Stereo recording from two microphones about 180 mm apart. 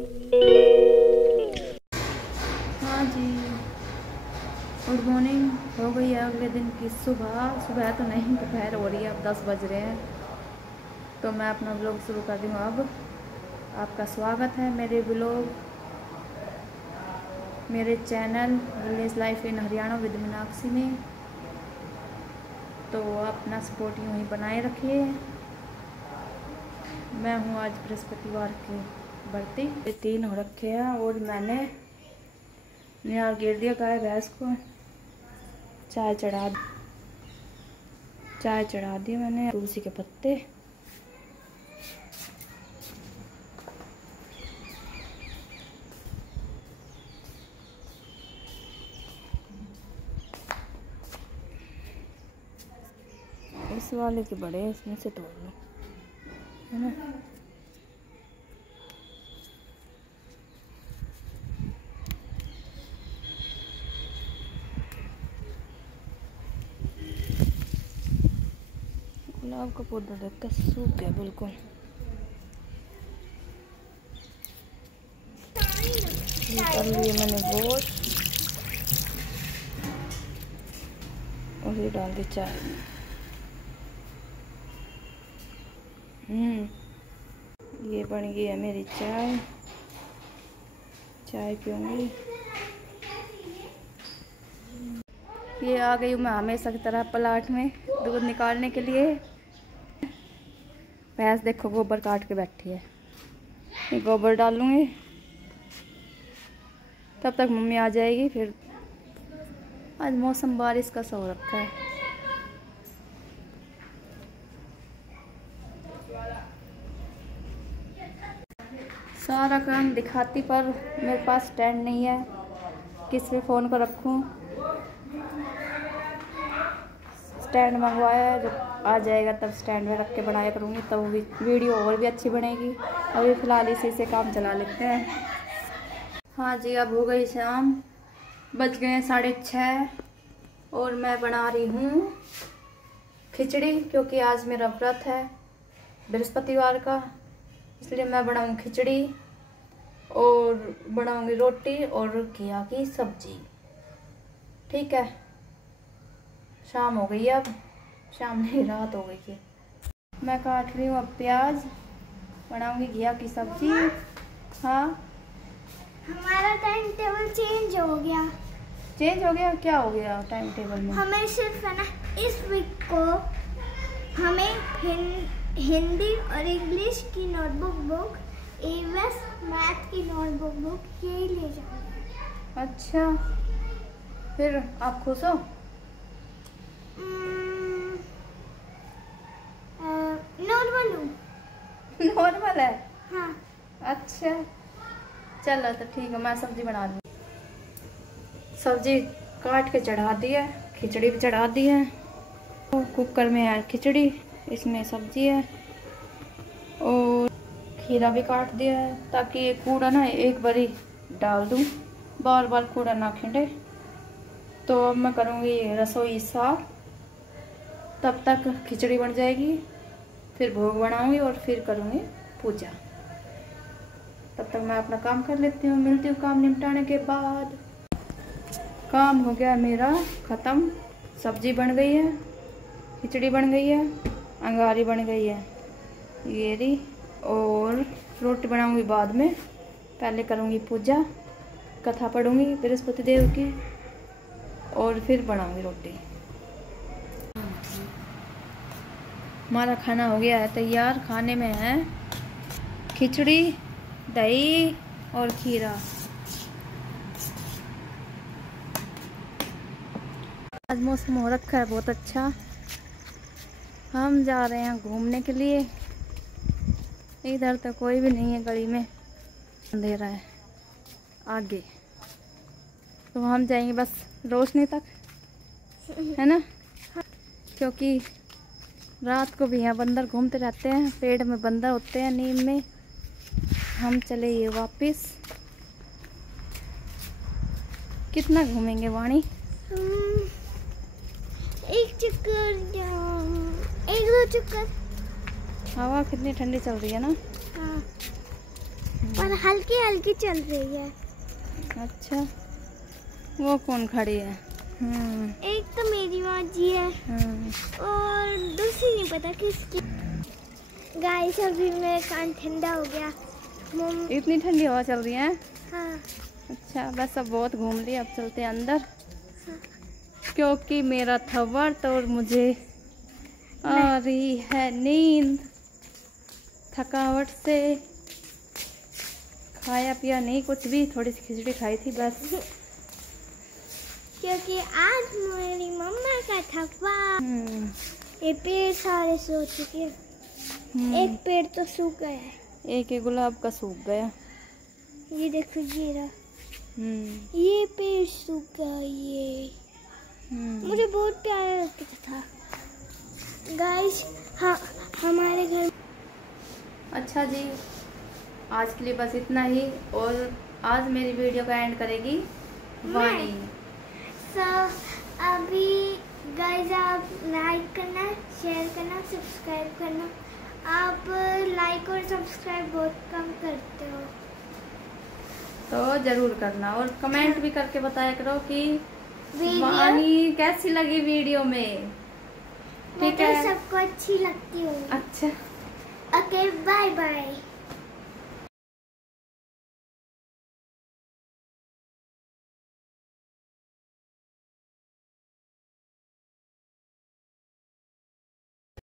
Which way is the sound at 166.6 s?
10° right (ahead or behind).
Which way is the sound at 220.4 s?
Centre (ahead or behind).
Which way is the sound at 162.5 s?
5° left (ahead or behind).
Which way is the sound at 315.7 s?
15° right (ahead or behind).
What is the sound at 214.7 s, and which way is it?
A woman's voice, 5° right (ahead or behind).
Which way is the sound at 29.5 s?
5° right (ahead or behind).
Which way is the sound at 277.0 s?
20° right (ahead or behind).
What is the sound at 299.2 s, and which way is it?
A child's voice, 20° right (ahead or behind).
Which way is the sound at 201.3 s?
Centre (ahead or behind).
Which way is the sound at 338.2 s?
30° right (ahead or behind).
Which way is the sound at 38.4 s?
5° right (ahead or behind).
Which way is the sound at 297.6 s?
25° right (ahead or behind).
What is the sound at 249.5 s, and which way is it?
A woman's voice, centre (ahead or behind).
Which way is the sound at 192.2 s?
5° right (ahead or behind).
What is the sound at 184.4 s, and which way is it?
A woman's voice, 5° left (ahead or behind).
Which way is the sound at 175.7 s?
10° right (ahead or behind).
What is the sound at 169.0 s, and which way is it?
A woman's voice, 5° left (ahead or behind).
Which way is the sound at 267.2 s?
5° right (ahead or behind).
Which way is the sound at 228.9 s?
5° right (ahead or behind).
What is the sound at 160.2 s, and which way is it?
A woman's voice, centre (ahead or behind).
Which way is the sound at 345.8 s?
50° right (ahead or behind).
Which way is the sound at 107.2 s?
10° right (ahead or behind).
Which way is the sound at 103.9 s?
10° right (ahead or behind).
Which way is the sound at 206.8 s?
Centre (ahead or behind).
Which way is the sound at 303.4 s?
Centre (ahead or behind).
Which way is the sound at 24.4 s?
5° right (ahead or behind).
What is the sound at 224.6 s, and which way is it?
A woman's voice, centre (ahead or behind).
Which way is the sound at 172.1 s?
20° right (ahead or behind).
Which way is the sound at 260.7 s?
5° right (ahead or behind).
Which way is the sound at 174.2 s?
20° right (ahead or behind).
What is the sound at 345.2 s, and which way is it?
Child singing, 40° right (ahead or behind).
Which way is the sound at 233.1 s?
5° right (ahead or behind).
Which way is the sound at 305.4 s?
35° right (ahead or behind).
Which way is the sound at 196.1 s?
Centre (ahead or behind).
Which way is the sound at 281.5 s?
5° right (ahead or behind).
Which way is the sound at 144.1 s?
5° right (ahead or behind).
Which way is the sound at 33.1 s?
5° right (ahead or behind).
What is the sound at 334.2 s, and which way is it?
A child's voice, 25° right (ahead or behind).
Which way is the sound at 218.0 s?
5° right (ahead or behind).